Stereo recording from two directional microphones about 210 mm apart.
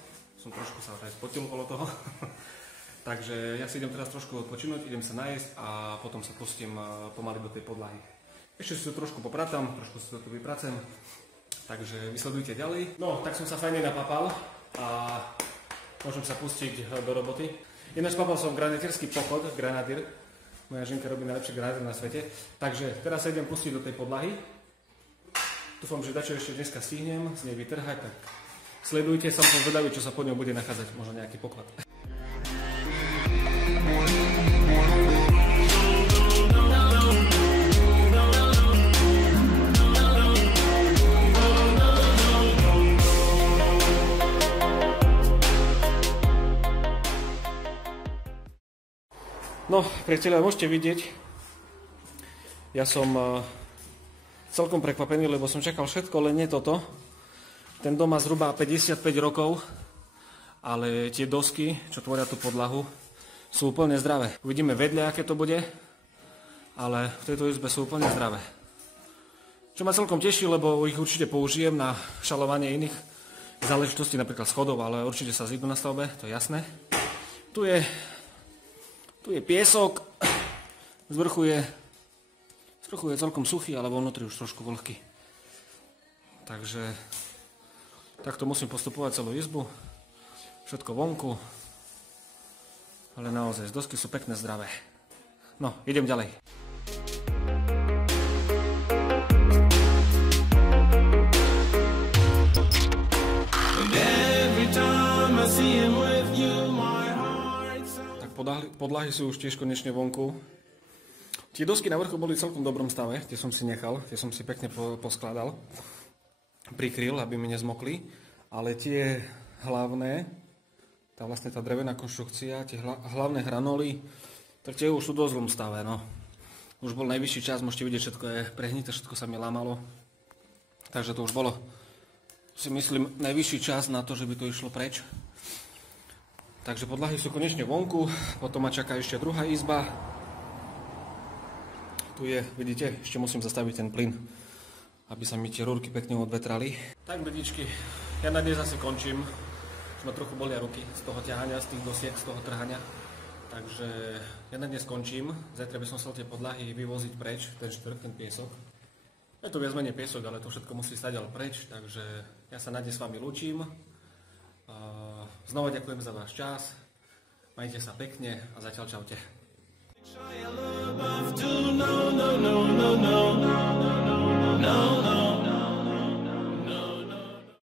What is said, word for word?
som trošku sa aj spotil okolo toho. Takže ja si idem teraz trošku odpočinúť, idem sa najesť a potom sa pustím pomaly do tej podlahy. Ešte si to trošku popratám, trošku si to tu vypracem, takže vysledujte ďalej. No, tak som sa fajne napapal a môžem sa pustiť do roboty. Ináč papal som granatierský pochod, granatier. Moja ženka robí najlepší granatier na svete. Takže teraz sa idem pustiť do tej podlahy. Dúfam, že dačo ešte dneska stihnem z nej vytrhať, tak sledujte, som zvedavý, čo sa pod ňou bude nachádzať, možno nejaký poklad. No, priatelia, môžete vidieť, ja som uh, celkom prekvapený, lebo som čakal všetko, len nie toto. Ten dom má zhruba päťdesiatpäť rokov, ale tie dosky, čo tvoria tú podlahu, sú úplne zdravé. Uvidíme vedľa, aké to bude, ale v tejto izbe sú úplne zdravé. Čo ma celkom teší, lebo ich určite použijem na šalovanie iných záležitostí, napríklad schodov, ale určite sa zídu na stavbe, to je jasné. Tu je Tu je piesok, z vrchu je, z vrchu je celkom suchý, ale vnútri už trošku vlhký. Takže takto musím postupovať celú izbu, všetko vonku, ale naozaj dosky sú pekné, zdravé. No, idem ďalej. Podlahy sú už tiež konečne vonku. Tie dosky na vrchu boli v celkom dobrom stave, tie som si nechal, tie som si pekne poskladal, prikryl, aby mi nezmokli, ale tie hlavné, tá vlastne tá drevená konštrukcia, tie hlavné hranoly, tak tie už sú v dosť zlom stave, no. Už bol najvyšší čas, môžete vidieť, všetko je prehnité, všetko sa mi lámalo, takže to už bolo, si myslím, najvyšší čas na to, že by to išlo preč. Takže podlahy sú konečne vonku, potom ma čaká ešte druhá izba. Tu je, vidíte, ešte musím zastaviť ten plyn, aby sa mi tie rúrky pekne odvetrali. Tak, dedičky, ja na dnes asi končím. Už ma trochu bolia ruky z toho ťahania, z tých dosiek, z toho trhania. Takže ja na dnes končím. Zajtra by som chcel tie podlahy vyvoziť preč, ten štrk, ten piesok. Je to viac menej piesok, ale to všetko musí stať ale preč, takže ja sa na dnes s vami lúčim. Znova ďakujem za váš čas, majte sa pekne a zatiaľ čaute.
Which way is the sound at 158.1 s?
30° left (ahead or behind).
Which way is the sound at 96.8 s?
Centre (ahead or behind).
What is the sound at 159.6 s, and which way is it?
A man's voice, 5° left (ahead or behind).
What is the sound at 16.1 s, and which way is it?
A man's voice, centre (ahead or behind).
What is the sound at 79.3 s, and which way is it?
A man's voice, centre (ahead or behind).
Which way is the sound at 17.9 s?
Centre (ahead or behind).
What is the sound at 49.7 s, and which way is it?
Speech, 5° left (ahead or behind).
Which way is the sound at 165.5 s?
10° left (ahead or behind).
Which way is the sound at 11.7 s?
Centre (ahead or behind).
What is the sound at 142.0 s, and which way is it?
Speech, centre (ahead or behind).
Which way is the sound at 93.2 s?
Centre (ahead or behind).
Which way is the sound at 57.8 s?
Centre (ahead or behind).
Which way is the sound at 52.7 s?
5° left (ahead or behind).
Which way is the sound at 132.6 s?
5° right (ahead or behind).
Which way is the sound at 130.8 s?
Centre (ahead or behind).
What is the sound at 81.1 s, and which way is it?
A man's voice, 5° left (ahead or behind).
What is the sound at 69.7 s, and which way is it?
A man's voice, 5° left (ahead or behind).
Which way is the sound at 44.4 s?
Centre (ahead or behind).